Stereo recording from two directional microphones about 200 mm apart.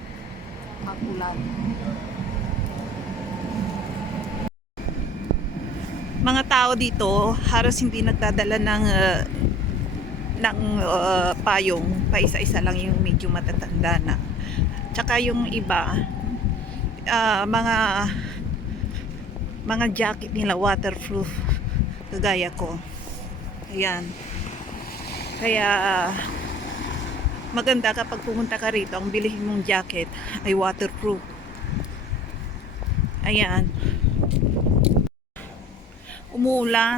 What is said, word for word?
Makulat. Mga tao dito halos hindi nagdadala ng uh, ng uh, payong, pa isa-isa lang yung medyo matatanda na. Tsaka yung iba uh, mga mga jacket nila waterproof kagaya ko. Ayan. Kaya uh, maganda kapag pumunta ka rito, ang bilihin mong jacket ay waterproof. Ayan. Umuulan.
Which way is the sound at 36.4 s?
10° left (ahead or behind).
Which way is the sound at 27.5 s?
Centre (ahead or behind).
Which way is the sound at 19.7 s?
5° left (ahead or behind).